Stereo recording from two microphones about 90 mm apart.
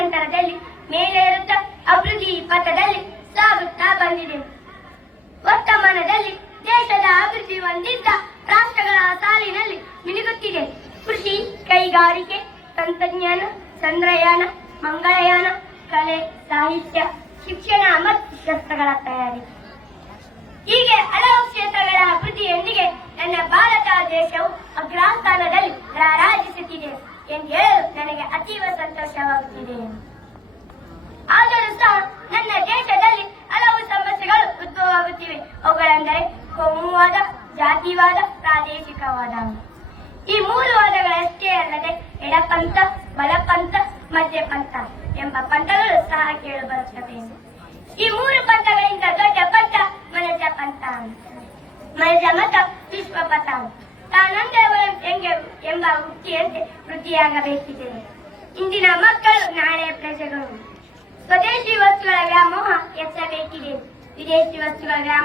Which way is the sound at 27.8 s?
5° right (ahead or behind).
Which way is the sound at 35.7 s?
5° right (ahead or behind).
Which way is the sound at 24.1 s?
5° right (ahead or behind).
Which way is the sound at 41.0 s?
15° right (ahead or behind).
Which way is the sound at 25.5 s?
15° right (ahead or behind).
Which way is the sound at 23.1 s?
15° right (ahead or behind).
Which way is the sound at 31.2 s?
20° right (ahead or behind).